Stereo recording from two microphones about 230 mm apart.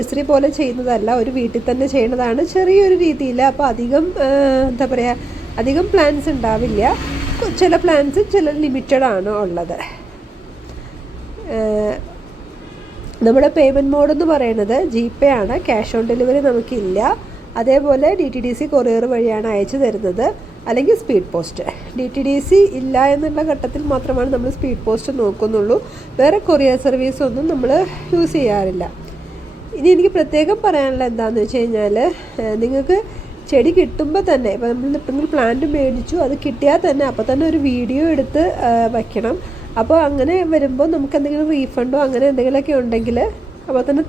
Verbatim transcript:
Nursery പോലെ ചെയ്യുന്നതല്ല, ഒരു വീട്ടിൽ തന്നെ ചെയ്യുന്നതാണ് ചെറിയൊരു രീതിയിൽ. അപ്പോൾ അധികം എന്താ പറയുക, അധികം പ്ലാന്റ്സ് ഉണ്ടാവില്ല. ചില പ്ലാന്റ്സ് ചില ലിമിറ്റഡ് ആണ് ഉള്ളത്. നമ്മുടെ പേയ്മെൻറ്റ് മോഡ് എന്ന് പറയുന്നത് ജി പേ ആണ്, ക്യാഷ് ഓൺ ഡെലിവറി നമുക്കില്ല. അതേപോലെ D T D C courier വഴിയാണ് അയച്ചു തരുന്നത്, അല്ലെങ്കിൽ speed post. D T D C ഇല്ല എന്നുള്ള ഘട്ടത്തിൽ മാത്രമാണ് നമ്മൾ സ്പീഡ് പോസ്റ്റ് നോക്കുന്നുള്ളൂ. വേറെ കൊറിയർ സർവീസൊന്നും നമ്മൾ യൂസ് ചെയ്യാറില്ല. ഇനി എനിക്ക് പ്രത്യേകം പറയാനുള്ള എന്താണെന്ന് വെച്ച് കഴിഞ്ഞാൽ, നിങ്ങൾക്ക് ചെടി കിട്ടുമ്പോൾ തന്നെ, ഇപ്പോൾ നമ്മൾ ഇപ്പോൾ പ്ലാന്റ് മേടിച്ചു, അത് കിട്ടിയാൽ തന്നെ അപ്പോൾ തന്നെ ഒരു വീഡിയോ എടുത്ത് വയ്ക്കണം. അപ്പോൾ അങ്ങനെ വരുമ്പോൾ നമുക്ക് എന്തെങ്കിലും റീഫണ്ടോ അങ്ങനെ എന്തെങ്കിലുമൊക്കെ ഉണ്ടെങ്കിൽ അപ്പോൾ തന്നെ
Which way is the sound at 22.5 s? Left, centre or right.
Centre.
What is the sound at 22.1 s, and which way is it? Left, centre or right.
Speech, right.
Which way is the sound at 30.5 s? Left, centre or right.
Centre.